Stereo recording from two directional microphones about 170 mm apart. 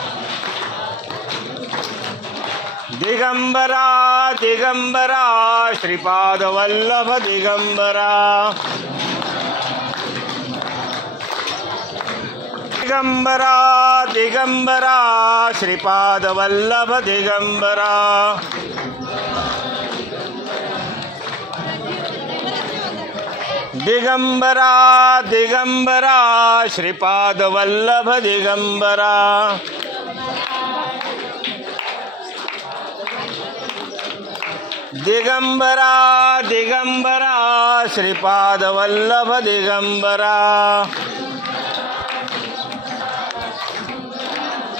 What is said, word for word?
Digambara Digambara Shripad Vallabh Digambara Digambara Digambara Shripad Vallabh Digambara Digambara Digambara Shripad Vallabh Digambara Digambara Digambara Shripad Vallabh Digambara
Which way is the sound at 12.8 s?
15° right (ahead or behind).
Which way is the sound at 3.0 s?
25° right (ahead or behind).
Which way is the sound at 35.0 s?
20° right (ahead or behind).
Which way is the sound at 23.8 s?
20° right (ahead or behind).